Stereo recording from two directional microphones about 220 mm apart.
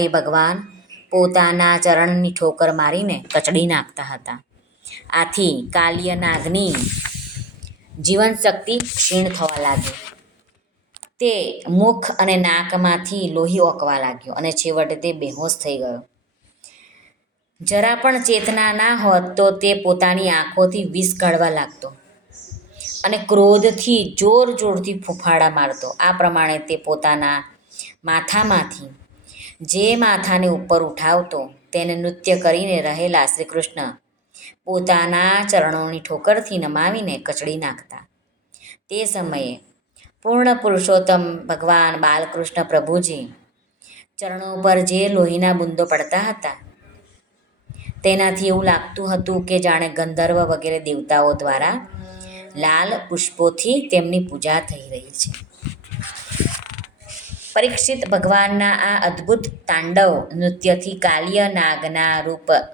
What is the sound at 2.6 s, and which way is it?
A woman's voice, 60° right (ahead or behind).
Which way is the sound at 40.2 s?
35° right (ahead or behind).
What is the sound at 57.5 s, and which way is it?
A woman's voice, 35° right (ahead or behind).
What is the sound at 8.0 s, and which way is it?
A woman's voice, 20° right (ahead or behind).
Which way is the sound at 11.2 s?
30° right (ahead or behind).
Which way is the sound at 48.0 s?
35° right (ahead or behind).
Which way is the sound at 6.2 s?
55° right (ahead or behind).